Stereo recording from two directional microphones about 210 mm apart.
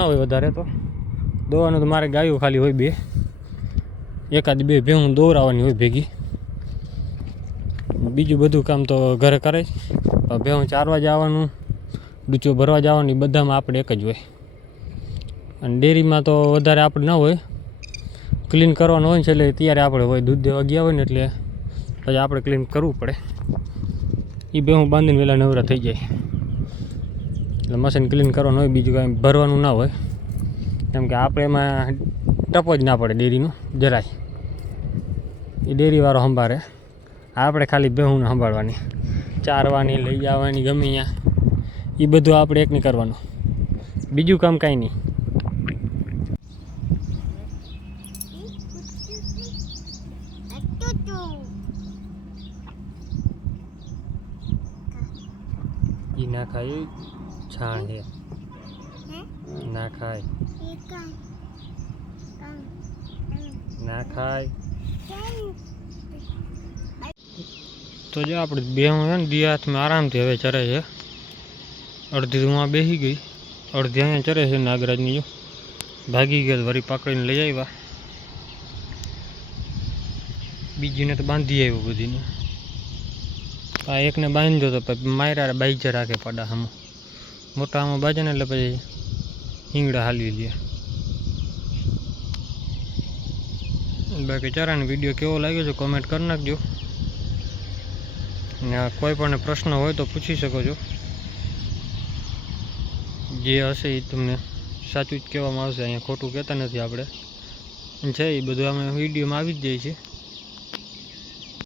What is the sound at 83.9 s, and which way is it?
Speech, 25° right (ahead or behind).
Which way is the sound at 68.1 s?
Centre (ahead or behind).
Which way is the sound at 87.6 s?
20° right (ahead or behind).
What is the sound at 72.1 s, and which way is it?
Speech, 5° left (ahead or behind).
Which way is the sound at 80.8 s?
Centre (ahead or behind).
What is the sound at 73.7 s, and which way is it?
Speech, 5° right (ahead or behind).